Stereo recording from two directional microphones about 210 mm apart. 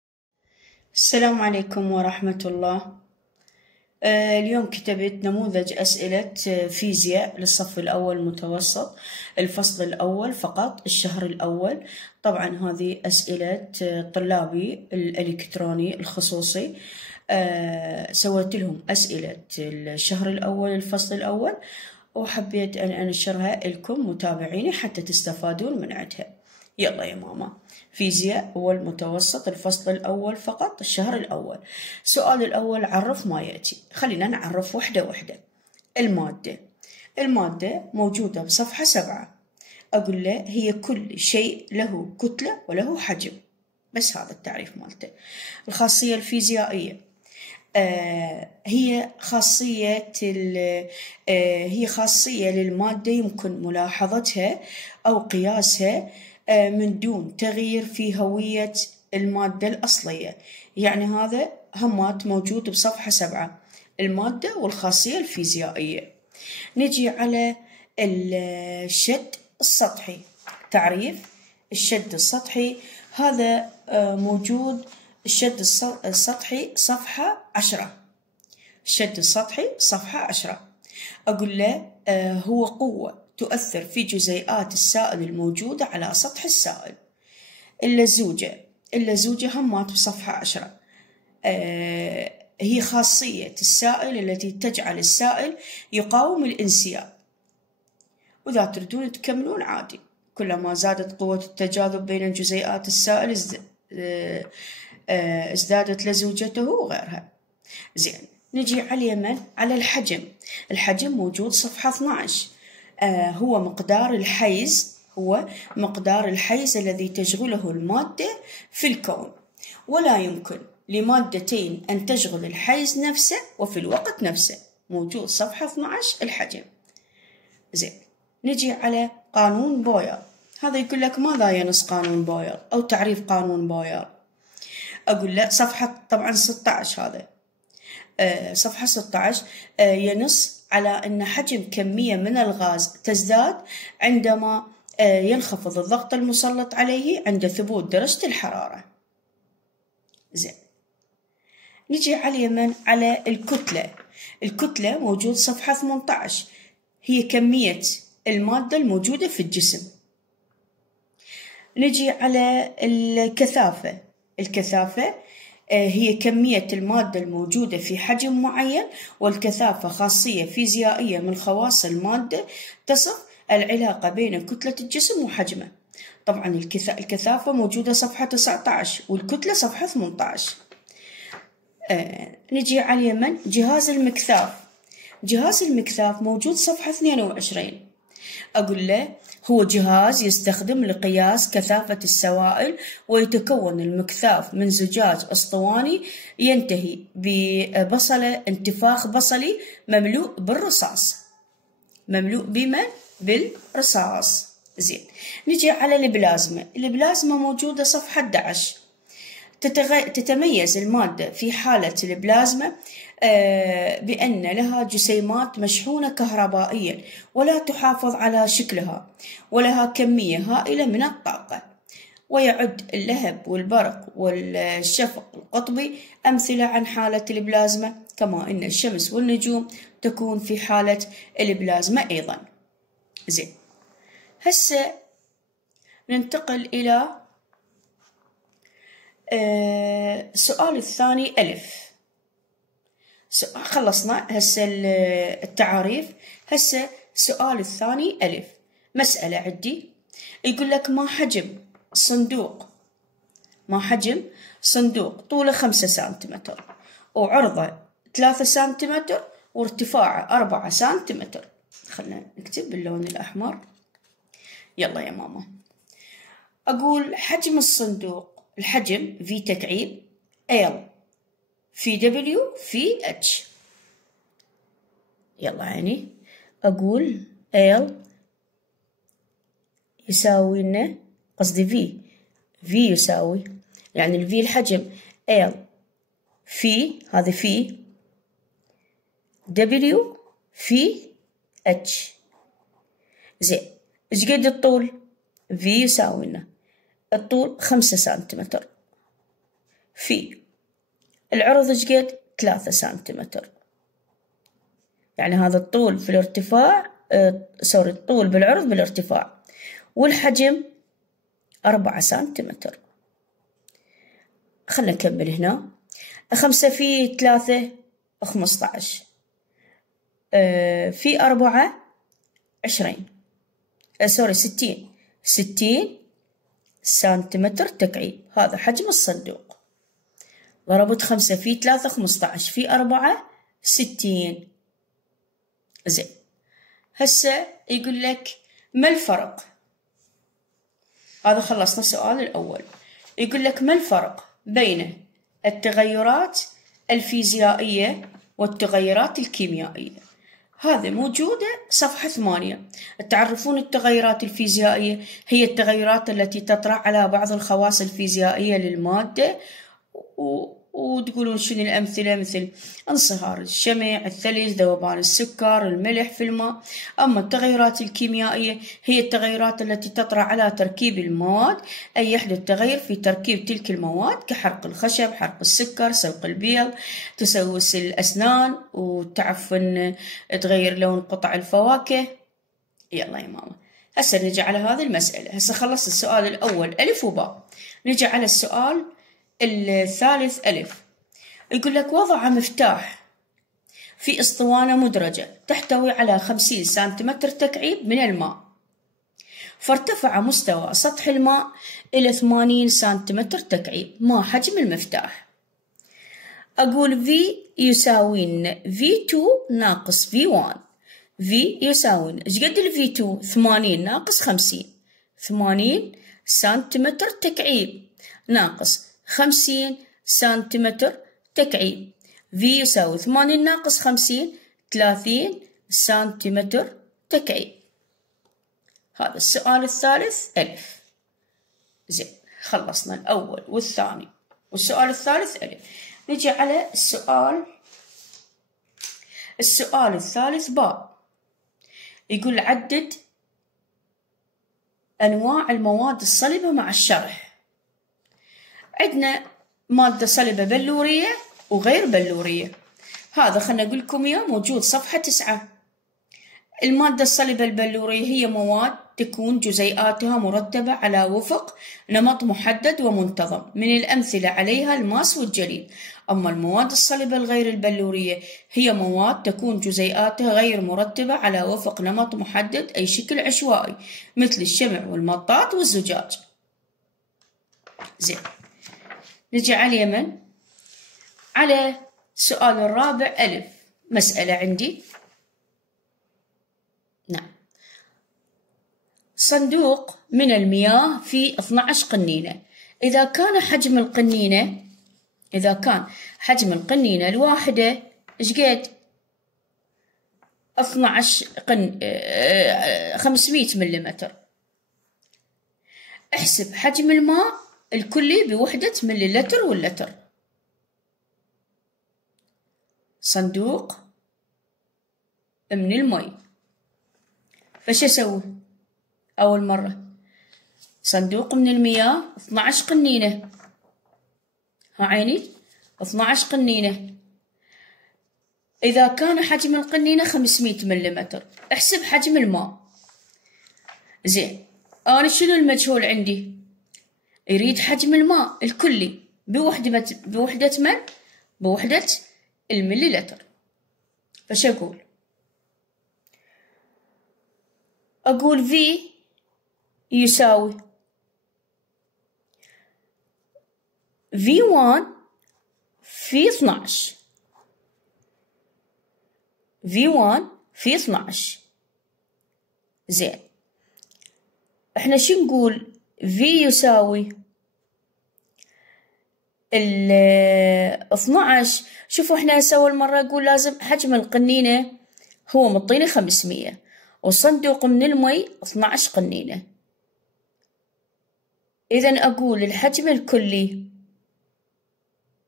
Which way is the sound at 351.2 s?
40° left (ahead or behind).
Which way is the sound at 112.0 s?
40° left (ahead or behind).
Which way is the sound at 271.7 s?
40° left (ahead or behind).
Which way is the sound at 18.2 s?
35° left (ahead or behind).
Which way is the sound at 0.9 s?
40° left (ahead or behind).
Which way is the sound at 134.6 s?
40° left (ahead or behind).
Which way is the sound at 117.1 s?
40° left (ahead or behind).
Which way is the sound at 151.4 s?
40° left (ahead or behind).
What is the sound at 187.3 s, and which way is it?
A woman's voice, 40° left (ahead or behind).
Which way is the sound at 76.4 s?
40° left (ahead or behind).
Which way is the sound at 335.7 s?
40° left (ahead or behind).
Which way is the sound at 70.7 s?
40° left (ahead or behind).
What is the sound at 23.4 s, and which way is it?
Speech, 40° left (ahead or behind).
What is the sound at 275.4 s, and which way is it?
Speech, 35° left (ahead or behind).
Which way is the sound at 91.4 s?
40° left (ahead or behind).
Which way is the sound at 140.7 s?
35° left (ahead or behind).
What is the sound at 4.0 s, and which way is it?
Speech, 40° left (ahead or behind).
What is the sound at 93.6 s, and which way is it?
A woman's voice, 40° left (ahead or behind).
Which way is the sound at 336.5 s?
40° left (ahead or behind).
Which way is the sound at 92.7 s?
40° left (ahead or behind).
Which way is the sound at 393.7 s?
40° left (ahead or behind).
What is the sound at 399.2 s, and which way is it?
A woman's voice, 40° left (ahead or behind).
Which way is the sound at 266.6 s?
40° left (ahead or behind).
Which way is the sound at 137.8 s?
40° left (ahead or behind).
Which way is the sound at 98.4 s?
35° left (ahead or behind).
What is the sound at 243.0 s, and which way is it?
Speech, 40° left (ahead or behind).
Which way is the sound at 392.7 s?
Centre (ahead or behind).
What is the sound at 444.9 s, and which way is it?
A woman's voice, 35° left (ahead or behind).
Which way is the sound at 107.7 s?
40° left (ahead or behind).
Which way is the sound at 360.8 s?
40° left (ahead or behind).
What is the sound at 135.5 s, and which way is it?
Speech, 40° left (ahead or behind).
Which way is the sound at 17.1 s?
40° left (ahead or behind).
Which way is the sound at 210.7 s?
40° left (ahead or behind).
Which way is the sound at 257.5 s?
40° left (ahead or behind).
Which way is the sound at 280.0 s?
40° left (ahead or behind).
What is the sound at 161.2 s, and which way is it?
Speech, 40° left (ahead or behind).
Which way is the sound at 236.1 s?
40° left (ahead or behind).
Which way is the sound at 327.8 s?
40° left (ahead or behind).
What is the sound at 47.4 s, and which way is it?
Speech, 40° left (ahead or behind).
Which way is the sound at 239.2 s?
40° left (ahead or behind).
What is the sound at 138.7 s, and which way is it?
Speech, 40° left (ahead or behind).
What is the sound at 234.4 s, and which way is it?
Speech, 40° left (ahead or behind).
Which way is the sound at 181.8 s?
40° left (ahead or behind).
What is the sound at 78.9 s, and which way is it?
Speech, 40° left (ahead or behind).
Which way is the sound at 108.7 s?
40° left (ahead or behind).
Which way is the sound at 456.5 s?
40° left (ahead or behind).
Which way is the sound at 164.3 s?
40° left (ahead or behind).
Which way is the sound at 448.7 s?
40° left (ahead or behind).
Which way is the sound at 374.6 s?
40° left (ahead or behind).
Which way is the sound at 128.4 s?
40° left (ahead or behind).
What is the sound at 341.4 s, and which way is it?
A woman's voice, 40° left (ahead or behind).